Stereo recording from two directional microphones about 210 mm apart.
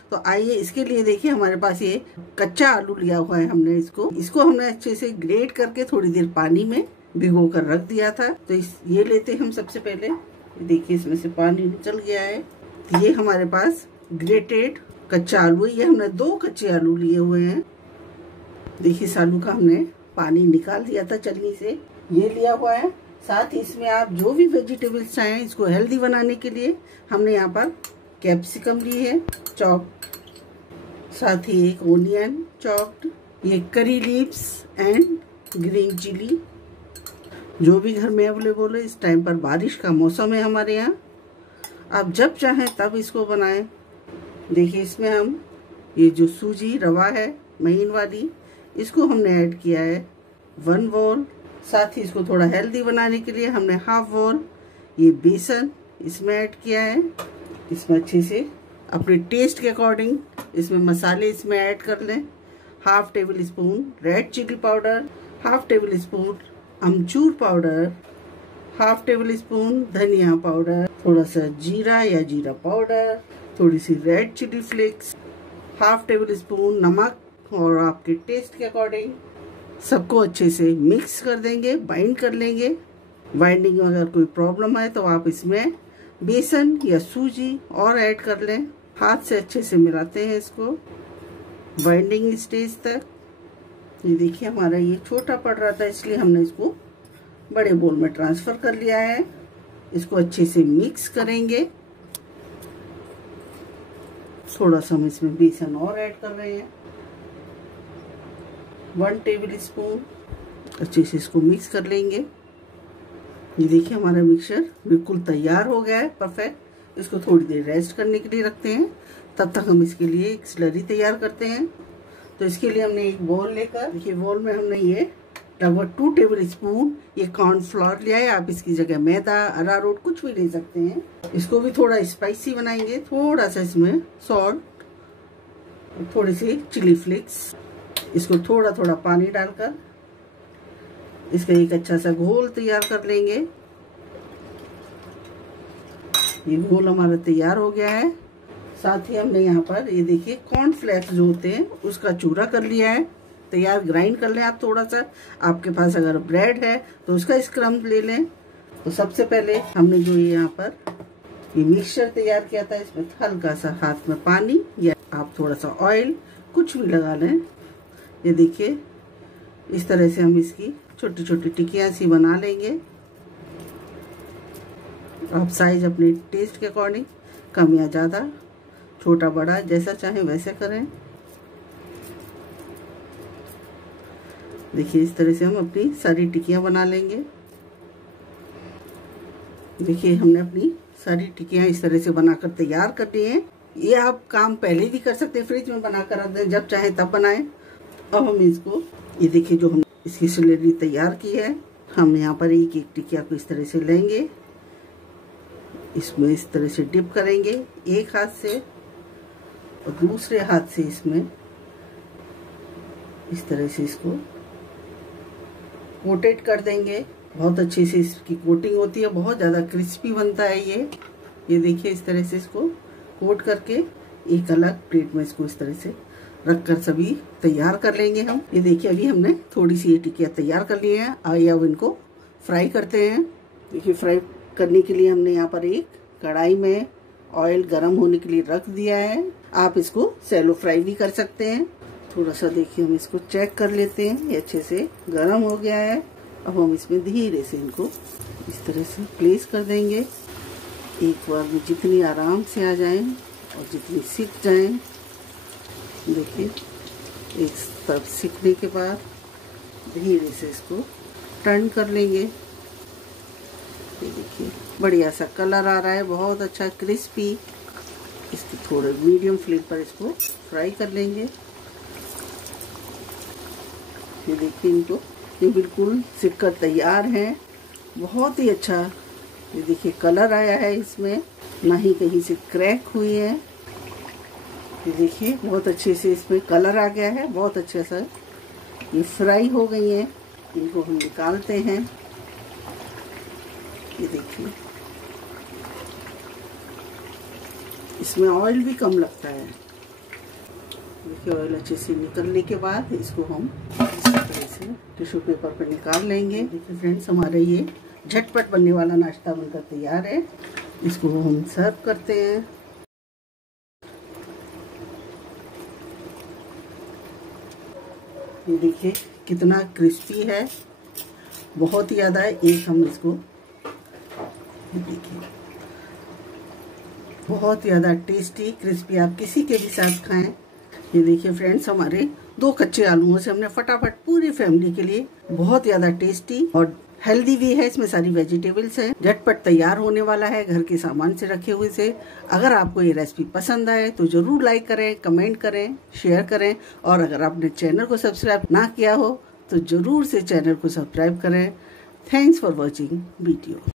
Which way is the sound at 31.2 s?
50° left (ahead or behind).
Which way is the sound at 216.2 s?
45° left (ahead or behind).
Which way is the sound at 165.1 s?
50° left (ahead or behind).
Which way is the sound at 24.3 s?
45° left (ahead or behind).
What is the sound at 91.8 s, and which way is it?
Speech, 55° left (ahead or behind).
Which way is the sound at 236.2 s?
35° left (ahead or behind).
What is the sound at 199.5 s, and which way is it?
Speech, 55° left (ahead or behind).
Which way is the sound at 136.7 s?
55° left (ahead or behind).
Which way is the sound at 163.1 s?
50° left (ahead or behind).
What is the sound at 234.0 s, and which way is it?
Speech, 35° left (ahead or behind).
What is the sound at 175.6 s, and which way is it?
Speech, 55° left (ahead or behind).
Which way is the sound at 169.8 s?
55° left (ahead or behind).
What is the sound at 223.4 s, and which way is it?
Speech, 55° left (ahead or behind).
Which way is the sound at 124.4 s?
50° left (ahead or behind).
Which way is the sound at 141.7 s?
50° left (ahead or behind).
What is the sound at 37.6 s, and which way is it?
A woman's voice, 50° left (ahead or behind).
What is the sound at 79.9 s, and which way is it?
Speech, 55° left (ahead or behind).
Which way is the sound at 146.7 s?
50° left (ahead or behind).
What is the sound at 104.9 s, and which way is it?
Speech, 55° left (ahead or behind).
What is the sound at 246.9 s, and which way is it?
Speech, 35° left (ahead or behind).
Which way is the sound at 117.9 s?
55° left (ahead or behind).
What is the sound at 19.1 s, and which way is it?
Speech, 55° left (ahead or behind).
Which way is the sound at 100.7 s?
50° left (ahead or behind).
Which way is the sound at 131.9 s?
55° left (ahead or behind).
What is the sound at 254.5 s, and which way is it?
Speech, 40° left (ahead or behind).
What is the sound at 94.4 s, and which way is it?
Speech, 50° left (ahead or behind).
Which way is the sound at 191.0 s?
55° left (ahead or behind).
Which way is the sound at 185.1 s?
55° left (ahead or behind).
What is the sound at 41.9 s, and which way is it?
A woman's voice, 50° left (ahead or behind).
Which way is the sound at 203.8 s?
55° left (ahead or behind).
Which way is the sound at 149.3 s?
50° left (ahead or behind).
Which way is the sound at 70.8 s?
50° left (ahead or behind).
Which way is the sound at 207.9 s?
50° left (ahead or behind).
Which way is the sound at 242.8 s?
40° left (ahead or behind).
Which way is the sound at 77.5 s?
55° left (ahead or behind).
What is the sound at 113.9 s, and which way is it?
Speech, 50° left (ahead or behind).